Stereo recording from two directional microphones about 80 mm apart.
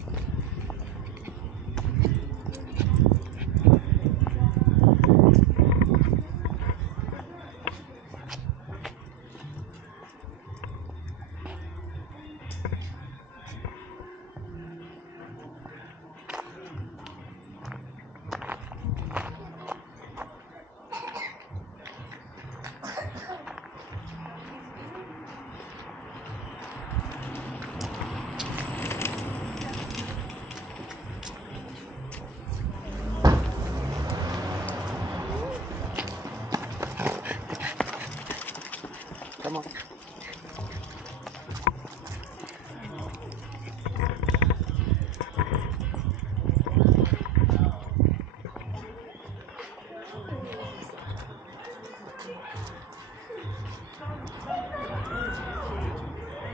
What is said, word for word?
Come on.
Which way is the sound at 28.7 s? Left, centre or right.
Left.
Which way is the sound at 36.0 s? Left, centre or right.
Right.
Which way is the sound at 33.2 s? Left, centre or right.
Right.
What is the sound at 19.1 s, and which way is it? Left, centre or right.
Music, centre.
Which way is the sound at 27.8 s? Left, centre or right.
Centre.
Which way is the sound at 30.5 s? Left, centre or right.
Centre.